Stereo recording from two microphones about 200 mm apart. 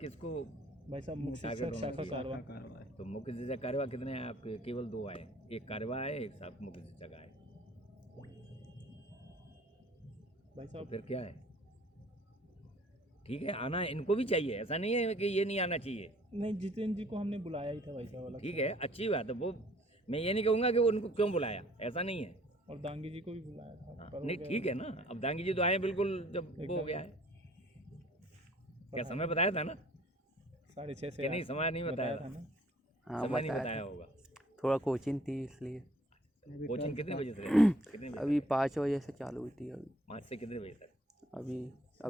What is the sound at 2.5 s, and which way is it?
Speech, 50° left (ahead or behind).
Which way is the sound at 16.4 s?
30° right (ahead or behind).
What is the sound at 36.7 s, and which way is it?
A man's voice, 30° left (ahead or behind).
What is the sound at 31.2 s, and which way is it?
A man's voice, 30° left (ahead or behind).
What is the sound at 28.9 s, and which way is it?
A man's voice, 30° left (ahead or behind).